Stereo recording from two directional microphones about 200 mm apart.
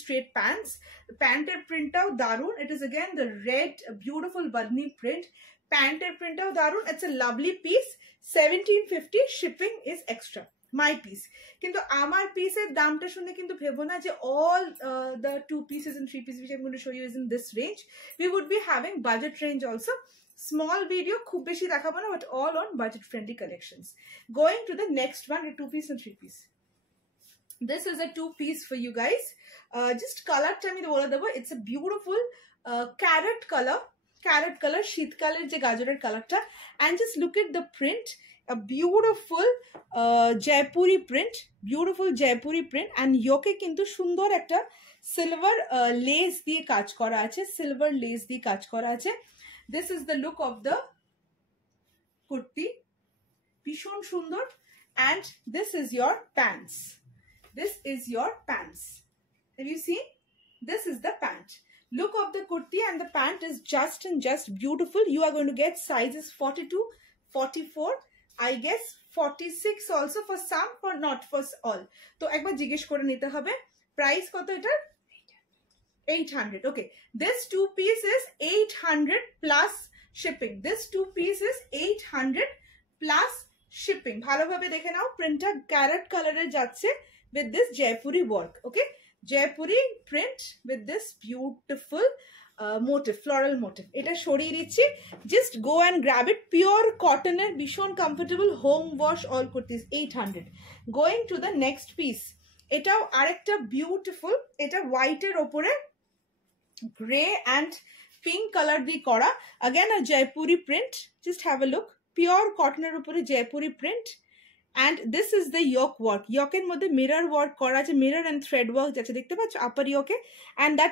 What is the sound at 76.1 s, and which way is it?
A woman's voice, 20° left (ahead or behind).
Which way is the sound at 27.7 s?
20° left (ahead or behind).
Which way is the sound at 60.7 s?
15° left (ahead or behind).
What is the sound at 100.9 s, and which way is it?
Speech, 25° left (ahead or behind).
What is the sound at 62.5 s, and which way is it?
A woman's voice, 20° left (ahead or behind).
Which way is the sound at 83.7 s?
15° left (ahead or behind).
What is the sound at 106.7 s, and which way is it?
Speech, 15° left (ahead or behind).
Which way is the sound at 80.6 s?
20° left (ahead or behind).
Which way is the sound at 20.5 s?
20° left (ahead or behind).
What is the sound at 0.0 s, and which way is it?
A woman's voice, 20° left (ahead or behind).